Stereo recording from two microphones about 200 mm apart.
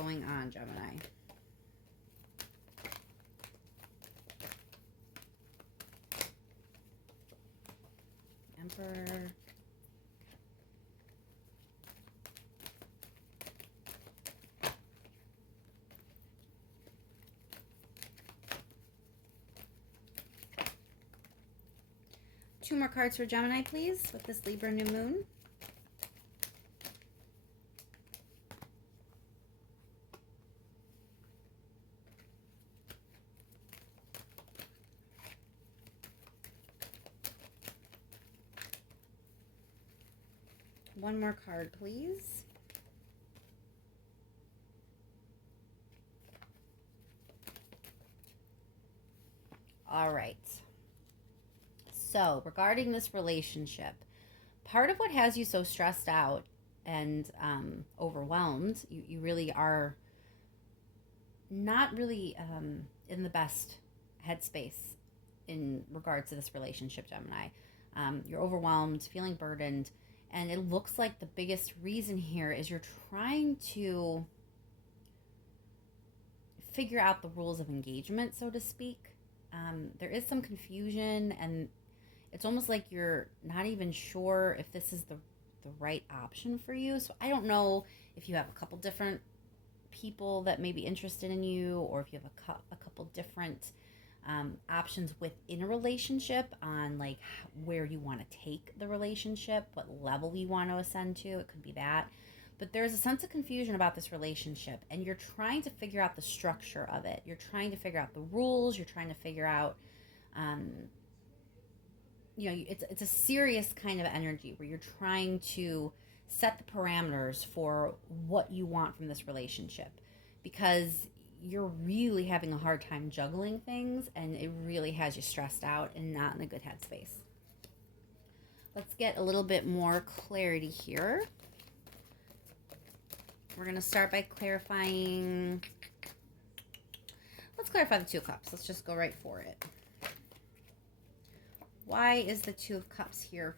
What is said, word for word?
going on, Gemini? Emperor. Two more cards for Gemini, please, with this Libra new moon. One more card, please. All right. So, regarding this relationship, part of what has you so stressed out and um, overwhelmed, you, you really are not really um, in the best headspace in regards to this relationship, Gemini. Um, you're overwhelmed, feeling burdened, and it looks like the biggest reason here is you're trying to figure out the rules of engagement, so to speak. Um, there is some confusion, and it's almost like you're not even sure if this is the, the right option for you. So I don't know if you have a couple different people that may be interested in you, or if you have a, cu- a couple different um, options within a relationship on like where you want to take the relationship, what level you want to ascend to. It could be that. But there's a sense of confusion about this relationship, and you're trying to figure out the structure of it. You're trying to figure out the rules. You're trying to figure out... Um, you know, it's it's a serious kind of energy where you're trying to set the parameters for what you want from this relationship, because you're really having a hard time juggling things, and it really has you stressed out and not in a good headspace. Let's get a little bit more clarity here. We're going to start by clarifying. Let's clarify the Two of Cups. Let's just go right for it. Why is the Two of Cups here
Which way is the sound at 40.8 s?
50° left (ahead or behind).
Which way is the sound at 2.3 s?
45° left (ahead or behind).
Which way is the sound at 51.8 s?
35° left (ahead or behind).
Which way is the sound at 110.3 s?
40° left (ahead or behind).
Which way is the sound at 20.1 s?
50° left (ahead or behind).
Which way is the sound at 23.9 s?
50° left (ahead or behind).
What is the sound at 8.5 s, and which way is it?
Speech, 50° left (ahead or behind).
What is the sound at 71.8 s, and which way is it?
A woman's voice, 40° left (ahead or behind).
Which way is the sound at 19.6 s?
50° left (ahead or behind).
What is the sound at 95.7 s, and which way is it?
A woman's voice, 40° left (ahead or behind).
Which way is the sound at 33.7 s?
45° left (ahead or behind).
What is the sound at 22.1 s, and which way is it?
Speech, 50° left (ahead or behind).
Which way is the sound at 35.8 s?
50° left (ahead or behind).